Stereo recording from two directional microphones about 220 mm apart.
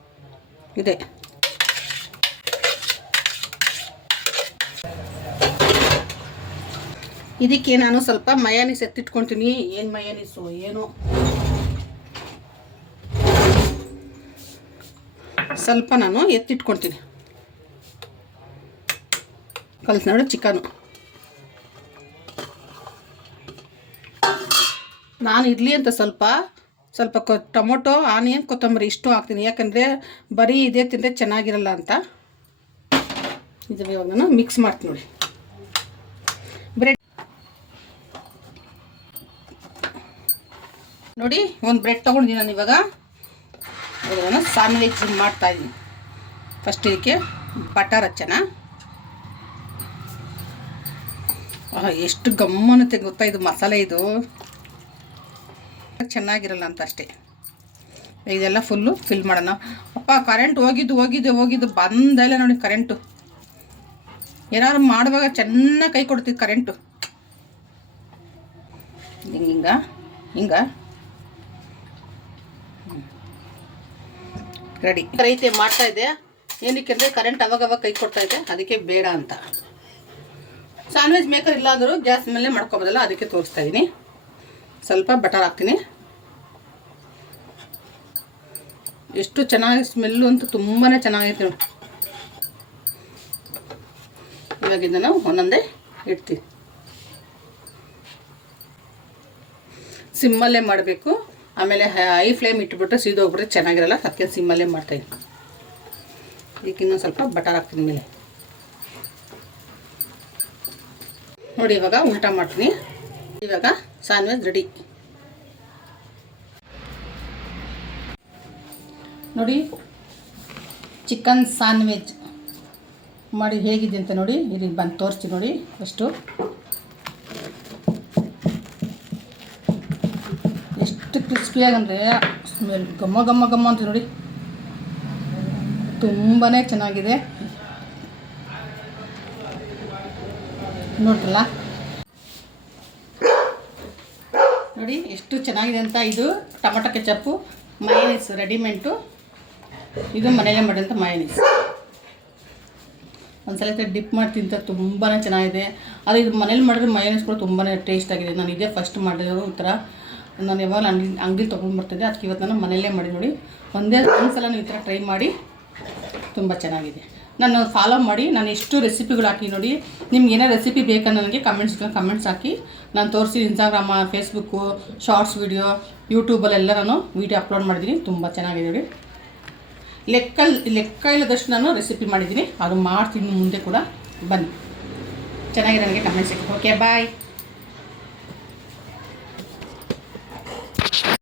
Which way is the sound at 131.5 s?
20° right (ahead or behind).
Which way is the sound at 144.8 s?
25° right (ahead or behind).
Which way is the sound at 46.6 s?
50° left (ahead or behind).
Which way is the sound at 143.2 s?
40° right (ahead or behind).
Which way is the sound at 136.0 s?
20° right (ahead or behind).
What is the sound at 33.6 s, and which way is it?
Speech, 50° left (ahead or behind).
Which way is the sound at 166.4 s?
30° right (ahead or behind).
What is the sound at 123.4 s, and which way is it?
A woman's voice, 20° right (ahead or behind).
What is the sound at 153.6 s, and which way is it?
Speech, 30° right (ahead or behind).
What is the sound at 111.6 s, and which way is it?
A woman's voice, 50° left (ahead or behind).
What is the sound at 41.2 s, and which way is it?
Speech, 45° left (ahead or behind).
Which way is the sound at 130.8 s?
20° right (ahead or behind).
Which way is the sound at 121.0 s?
20° right (ahead or behind).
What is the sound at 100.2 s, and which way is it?
Speech, 45° left (ahead or behind).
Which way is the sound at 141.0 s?
20° right (ahead or behind).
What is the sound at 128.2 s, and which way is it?
Music, centre (ahead or behind).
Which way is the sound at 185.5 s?
30° right (ahead or behind).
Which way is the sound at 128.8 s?
Centre (ahead or behind).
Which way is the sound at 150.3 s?
30° right (ahead or behind).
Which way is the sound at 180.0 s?
30° right (ahead or behind).